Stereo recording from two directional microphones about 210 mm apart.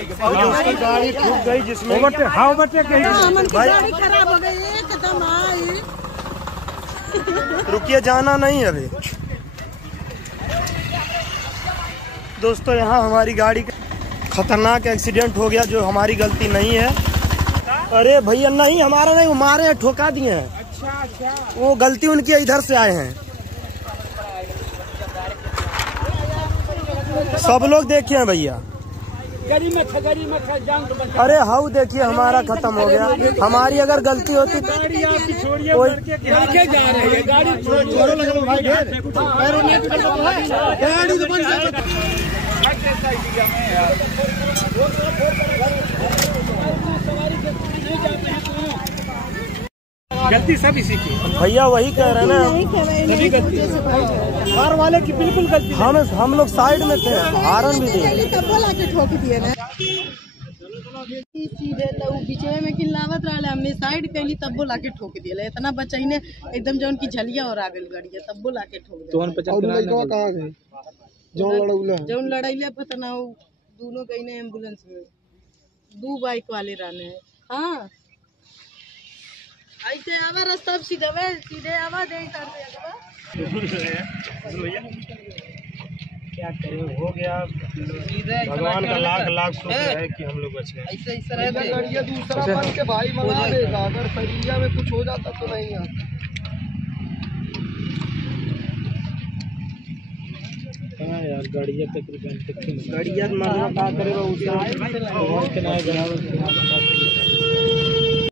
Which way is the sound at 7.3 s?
25° left (ahead or behind).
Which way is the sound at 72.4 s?
30° left (ahead or behind).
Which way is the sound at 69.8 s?
40° right (ahead or behind).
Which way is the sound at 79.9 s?
60° left (ahead or behind).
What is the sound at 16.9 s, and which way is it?
Vehicle, 20° right (ahead or behind).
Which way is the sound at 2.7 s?
35° left (ahead or behind).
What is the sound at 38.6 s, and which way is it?
Speech, 20° right (ahead or behind).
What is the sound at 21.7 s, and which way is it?
Speech, 20° right (ahead or behind).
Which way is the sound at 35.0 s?
25° right (ahead or behind).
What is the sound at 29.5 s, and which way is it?
Speech, 35° right (ahead or behind).